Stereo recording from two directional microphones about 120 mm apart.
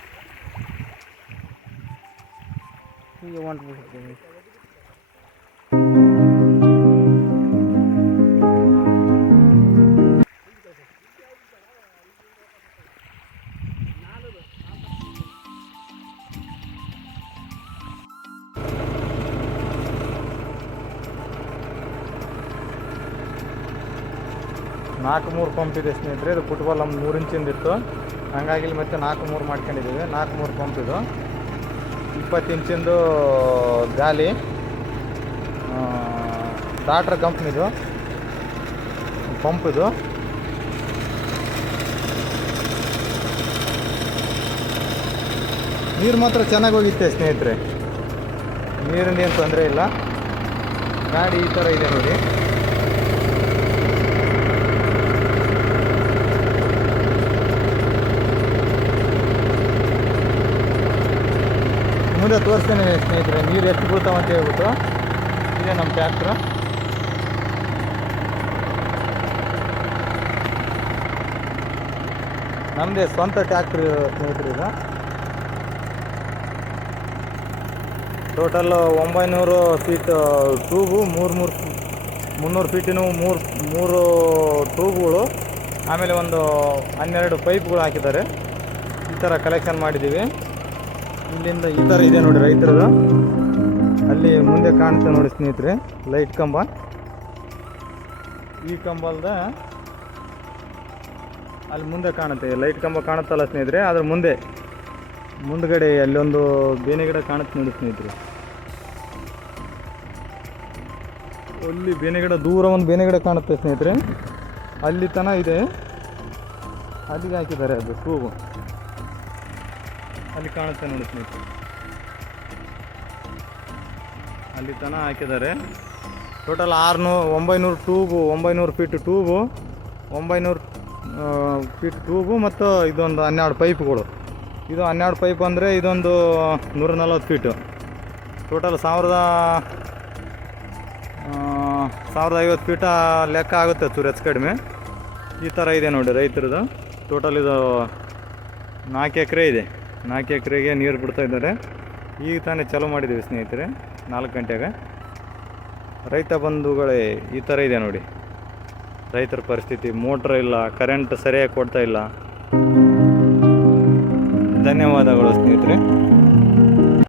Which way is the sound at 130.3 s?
30° left (ahead or behind).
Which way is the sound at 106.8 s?
75° left (ahead or behind).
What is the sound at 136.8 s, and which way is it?
Speech, 70° left (ahead or behind).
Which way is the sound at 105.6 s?
25° left (ahead or behind).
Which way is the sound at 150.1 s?
20° left (ahead or behind).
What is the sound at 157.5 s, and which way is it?
Speech, centre (ahead or behind).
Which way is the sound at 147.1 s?
45° left (ahead or behind).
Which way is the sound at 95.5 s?
25° left (ahead or behind).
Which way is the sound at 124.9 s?
85° left.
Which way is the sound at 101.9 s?
45° left (ahead or behind).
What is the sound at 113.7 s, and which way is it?
Speech, 30° left (ahead or behind).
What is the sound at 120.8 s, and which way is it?
Speech, 90° left.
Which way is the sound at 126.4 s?
35° left (ahead or behind).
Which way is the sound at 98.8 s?
35° left (ahead or behind).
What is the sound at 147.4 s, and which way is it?
Speech, 25° left (ahead or behind).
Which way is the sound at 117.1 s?
30° left (ahead or behind).